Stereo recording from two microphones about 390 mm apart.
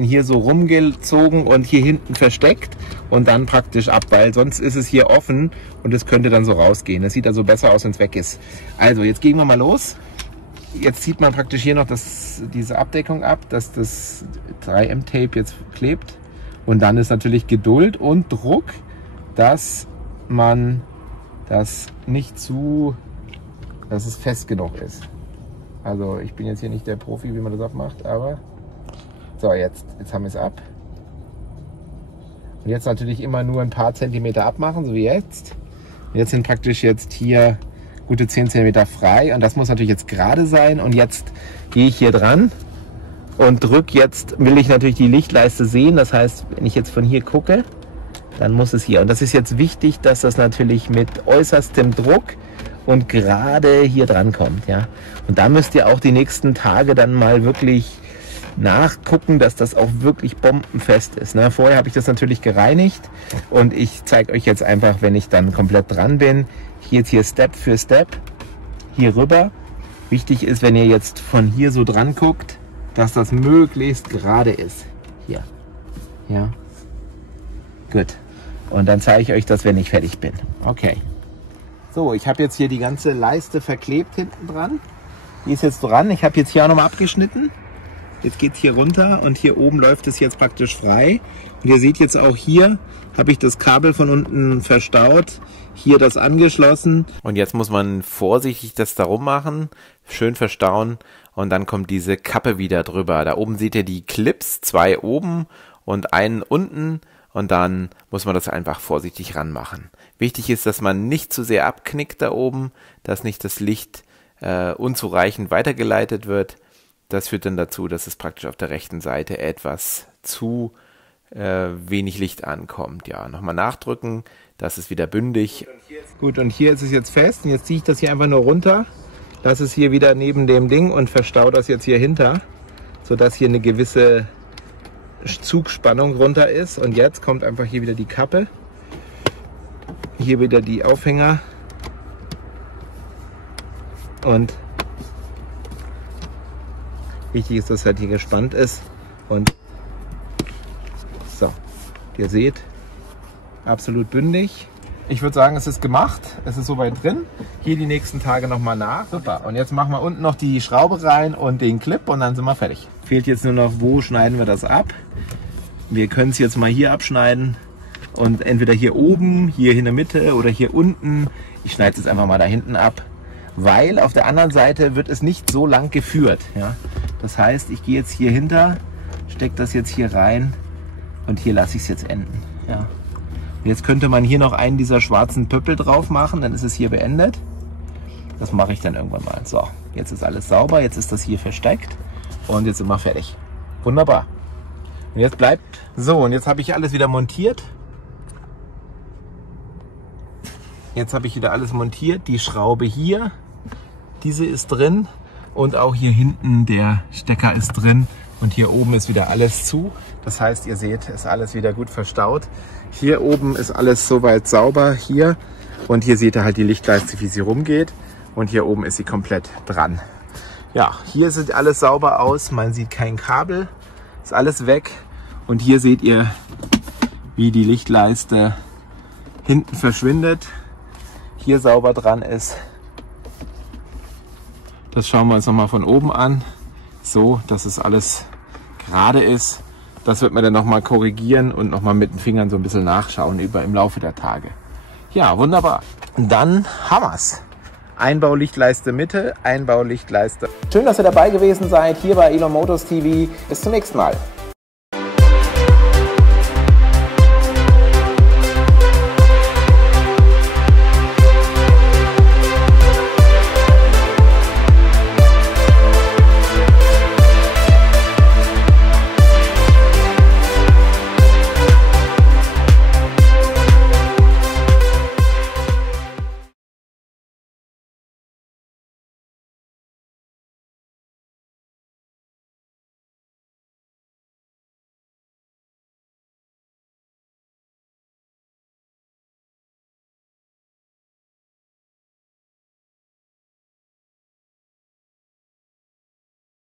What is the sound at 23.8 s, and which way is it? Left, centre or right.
Speech, centre.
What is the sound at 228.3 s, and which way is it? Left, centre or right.
Speech, centre.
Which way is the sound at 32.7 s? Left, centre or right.
Centre.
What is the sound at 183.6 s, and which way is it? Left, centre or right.
Speech, right.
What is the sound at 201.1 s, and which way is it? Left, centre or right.
Speech, centre.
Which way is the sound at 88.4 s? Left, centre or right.
Centre.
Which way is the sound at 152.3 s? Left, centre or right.
Right.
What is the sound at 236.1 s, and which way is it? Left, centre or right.
Speech, centre.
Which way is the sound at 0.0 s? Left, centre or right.
Right.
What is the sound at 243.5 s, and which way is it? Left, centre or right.
Speech, centre.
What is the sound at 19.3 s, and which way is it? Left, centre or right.
Speech, right.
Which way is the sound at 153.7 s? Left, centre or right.
Right.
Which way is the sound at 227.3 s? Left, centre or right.
Centre.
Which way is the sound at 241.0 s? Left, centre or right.
Right.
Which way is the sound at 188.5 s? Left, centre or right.
Centre.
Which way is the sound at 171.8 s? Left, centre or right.
Right.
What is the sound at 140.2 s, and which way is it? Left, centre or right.
Speech, right.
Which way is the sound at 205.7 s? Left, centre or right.
Centre.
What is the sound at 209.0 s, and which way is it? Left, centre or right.
Speech, centre.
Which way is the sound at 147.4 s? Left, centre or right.
Right.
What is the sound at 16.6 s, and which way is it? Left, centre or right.
Speech, right.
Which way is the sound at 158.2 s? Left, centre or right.
Centre.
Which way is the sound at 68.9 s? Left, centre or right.
Right.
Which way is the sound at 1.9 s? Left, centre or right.
Right.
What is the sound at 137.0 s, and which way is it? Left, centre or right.
Speech, right.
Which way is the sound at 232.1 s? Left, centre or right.
Centre.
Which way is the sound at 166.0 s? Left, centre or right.
Right.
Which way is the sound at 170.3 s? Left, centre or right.
Right.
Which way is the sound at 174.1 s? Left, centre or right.
Right.